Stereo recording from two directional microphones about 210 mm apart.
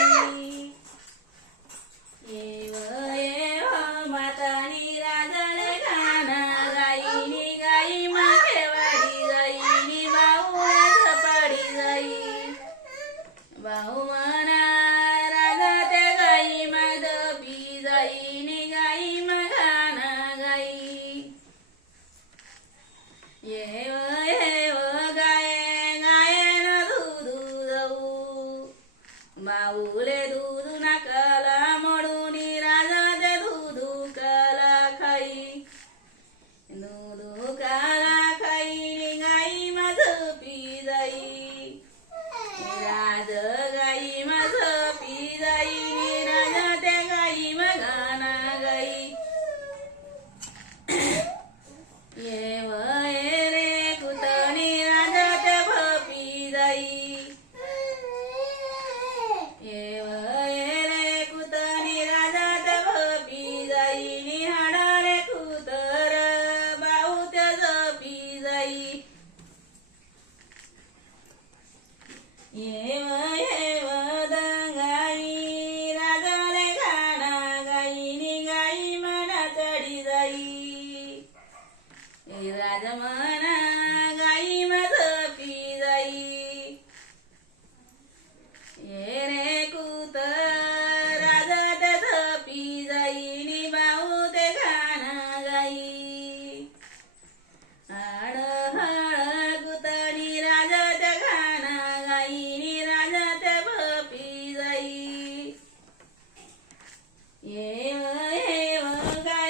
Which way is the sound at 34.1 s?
55° left (ahead or behind).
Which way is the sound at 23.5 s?
55° left (ahead or behind).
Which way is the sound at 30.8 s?
60° left (ahead or behind).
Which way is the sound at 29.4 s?
60° left (ahead or behind).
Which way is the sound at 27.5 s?
55° left (ahead or behind).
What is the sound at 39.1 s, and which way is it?
Child singing, 55° left (ahead or behind).